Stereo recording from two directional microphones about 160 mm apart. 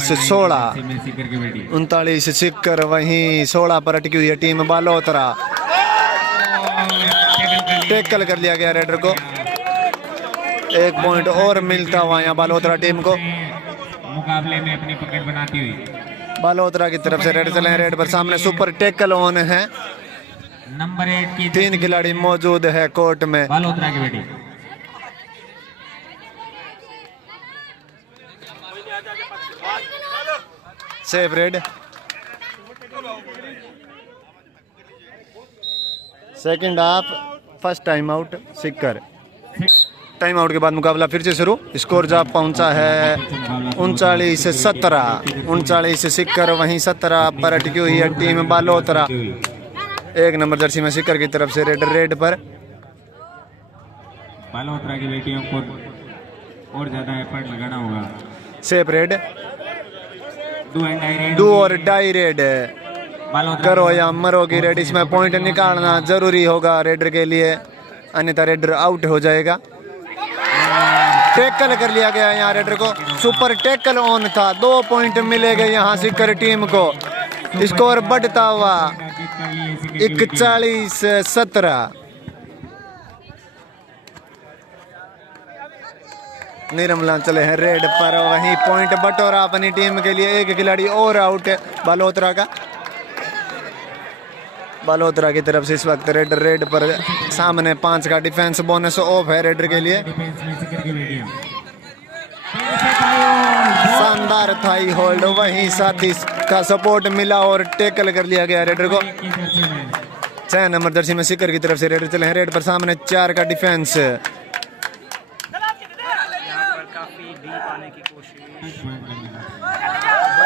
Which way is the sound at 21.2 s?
35° right (ahead or behind).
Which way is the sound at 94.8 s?
30° right (ahead or behind).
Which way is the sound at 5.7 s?
25° left (ahead or behind).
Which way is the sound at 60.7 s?
15° left (ahead or behind).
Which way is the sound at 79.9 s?
30° right (ahead or behind).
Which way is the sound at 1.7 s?
50° right (ahead or behind).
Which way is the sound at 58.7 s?
30° right (ahead or behind).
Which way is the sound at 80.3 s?
30° right (ahead or behind).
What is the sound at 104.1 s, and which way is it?
A man's voice, 30° right (ahead or behind).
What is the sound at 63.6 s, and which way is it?
Speech, 25° right (ahead or behind).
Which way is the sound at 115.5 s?
15° left (ahead or behind).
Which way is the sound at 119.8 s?
25° left (ahead or behind).